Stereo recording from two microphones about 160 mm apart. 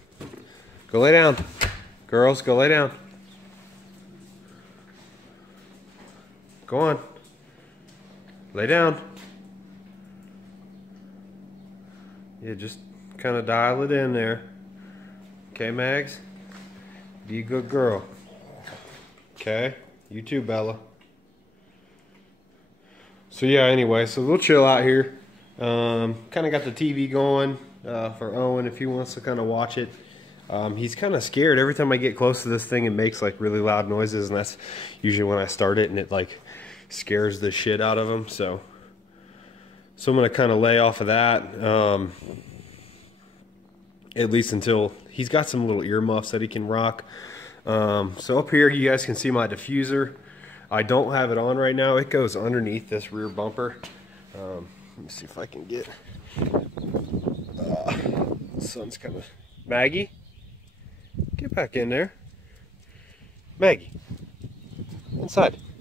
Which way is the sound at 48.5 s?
10° left (ahead or behind).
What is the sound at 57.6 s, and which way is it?
Livestock, centre (ahead or behind).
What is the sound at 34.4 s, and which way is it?
Speech, 40° left (ahead or behind).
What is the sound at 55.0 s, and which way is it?
Speech, 10° left (ahead or behind).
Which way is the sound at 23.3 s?
5° left (ahead or behind).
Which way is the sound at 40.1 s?
35° left (ahead or behind).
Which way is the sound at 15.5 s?
10° left (ahead or behind).